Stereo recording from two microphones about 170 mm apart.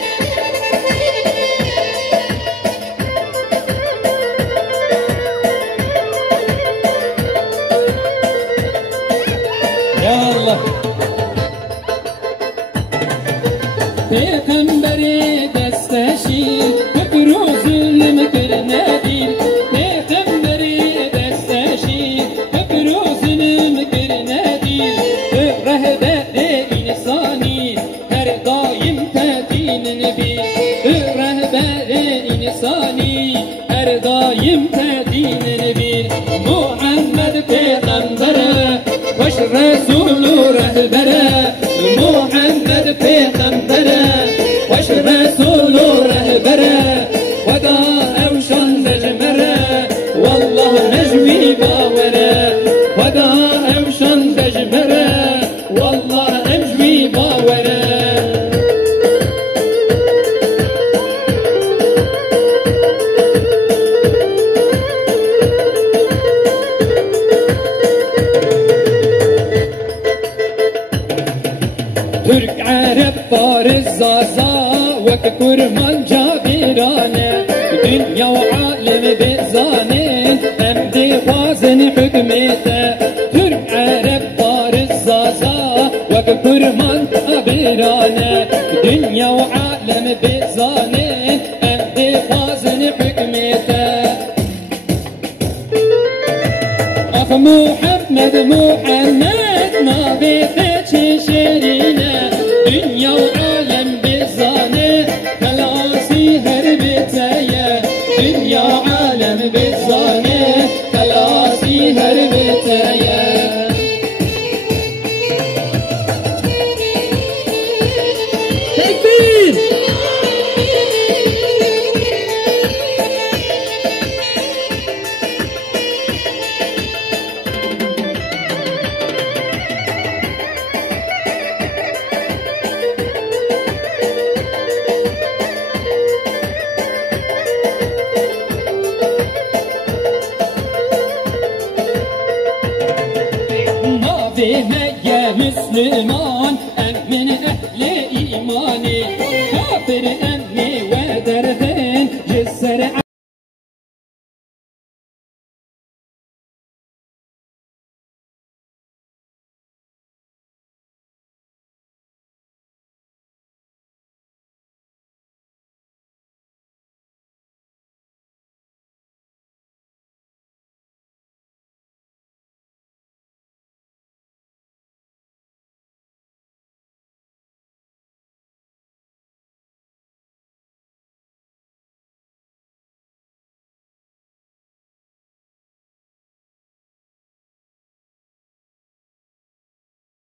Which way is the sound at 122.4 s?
10° right (ahead or behind).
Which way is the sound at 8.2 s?
45° right (ahead or behind).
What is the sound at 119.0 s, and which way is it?
Music, 30° right (ahead or behind).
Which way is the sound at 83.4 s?
10° right (ahead or behind).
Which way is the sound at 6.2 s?
45° right (ahead or behind).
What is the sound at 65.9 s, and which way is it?
Music, 15° right (ahead or behind).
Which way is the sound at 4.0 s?
45° right (ahead or behind).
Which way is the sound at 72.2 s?
10° right (ahead or behind).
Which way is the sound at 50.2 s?
15° right (ahead or behind).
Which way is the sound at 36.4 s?
40° left (ahead or behind).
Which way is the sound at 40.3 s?
15° right (ahead or behind).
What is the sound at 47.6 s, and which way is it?
Music, 15° right (ahead or behind).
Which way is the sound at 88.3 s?
15° right (ahead or behind).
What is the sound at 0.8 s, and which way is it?
Music, 50° right (ahead or behind).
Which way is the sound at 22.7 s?
35° left (ahead or behind).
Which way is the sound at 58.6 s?
10° right (ahead or behind).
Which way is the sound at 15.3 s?
30° left (ahead or behind).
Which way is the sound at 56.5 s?
10° right (ahead or behind).